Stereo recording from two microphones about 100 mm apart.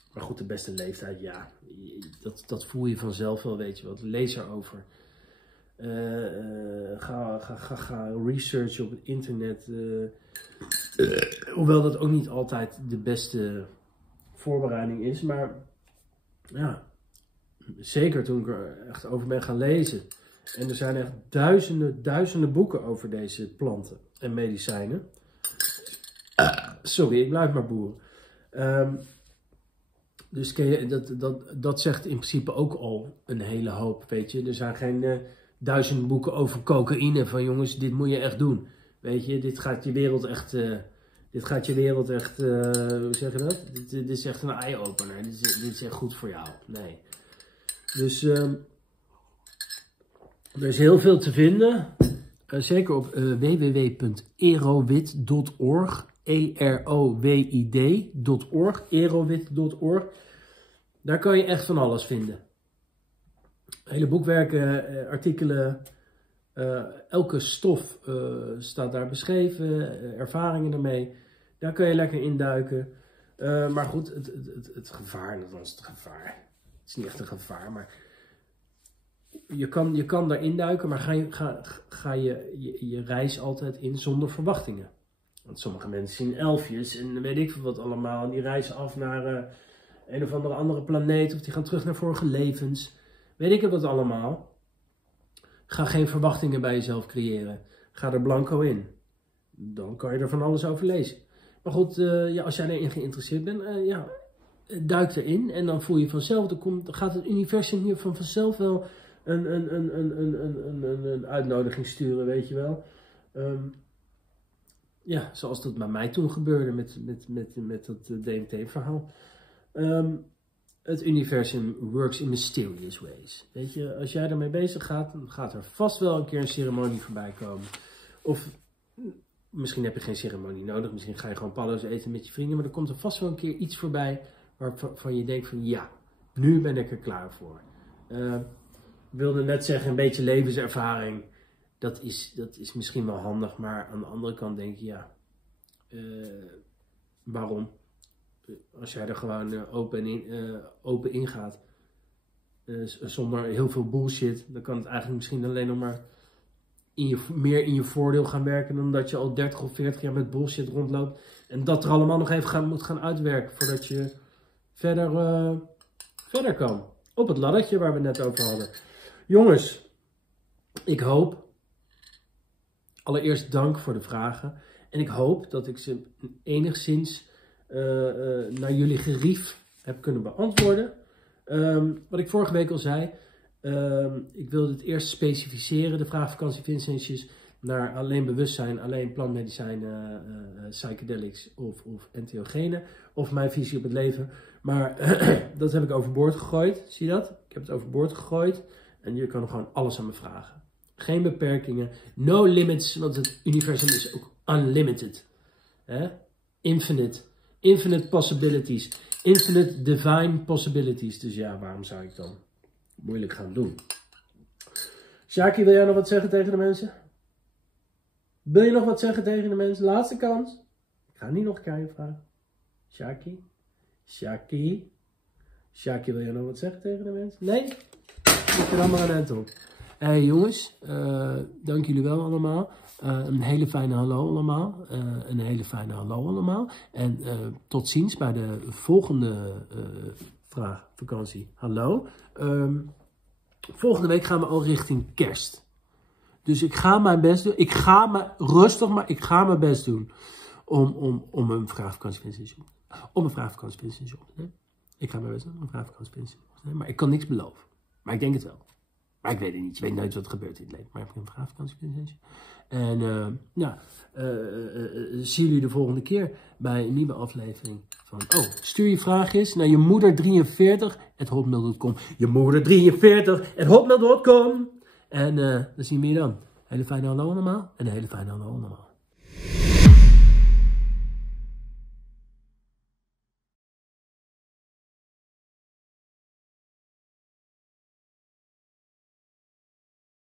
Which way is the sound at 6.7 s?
30° right (ahead or behind).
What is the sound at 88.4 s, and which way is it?
A man's voice, 20° right (ahead or behind).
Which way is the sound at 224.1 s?
40° right (ahead or behind).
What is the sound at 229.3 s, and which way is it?
Speech, 20° right (ahead or behind).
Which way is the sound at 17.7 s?
40° right (ahead or behind).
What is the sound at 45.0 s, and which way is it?
Speech, 45° right (ahead or behind).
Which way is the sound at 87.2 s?
50° right (ahead or behind).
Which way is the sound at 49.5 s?
45° right (ahead or behind).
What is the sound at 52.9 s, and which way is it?
Speech, 50° right (ahead or behind).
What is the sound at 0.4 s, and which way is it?
Speech, 25° right (ahead or behind).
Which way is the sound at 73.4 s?
20° right (ahead or behind).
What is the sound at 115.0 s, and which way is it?
Speech, 50° right (ahead or behind).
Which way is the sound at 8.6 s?
40° right (ahead or behind).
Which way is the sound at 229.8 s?
35° right (ahead or behind).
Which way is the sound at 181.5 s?
40° right (ahead or behind).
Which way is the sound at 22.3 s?
45° right (ahead or behind).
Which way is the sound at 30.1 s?
40° right (ahead or behind).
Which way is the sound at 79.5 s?
50° right (ahead or behind).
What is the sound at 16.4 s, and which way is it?
Speech, 35° right (ahead or behind).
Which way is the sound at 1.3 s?
45° right (ahead or behind).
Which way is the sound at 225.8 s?
40° right (ahead or behind).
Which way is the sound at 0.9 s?
30° right (ahead or behind).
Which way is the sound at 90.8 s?
35° right (ahead or behind).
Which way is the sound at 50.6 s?
20° right (ahead or behind).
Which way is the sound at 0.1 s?
35° right (ahead or behind).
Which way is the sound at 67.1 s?
50° right (ahead or behind).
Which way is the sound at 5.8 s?
50° right (ahead or behind).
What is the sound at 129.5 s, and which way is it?
Speech, 45° right (ahead or behind).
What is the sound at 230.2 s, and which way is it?
Speech, 50° right (ahead or behind).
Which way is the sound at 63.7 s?
50° right (ahead or behind).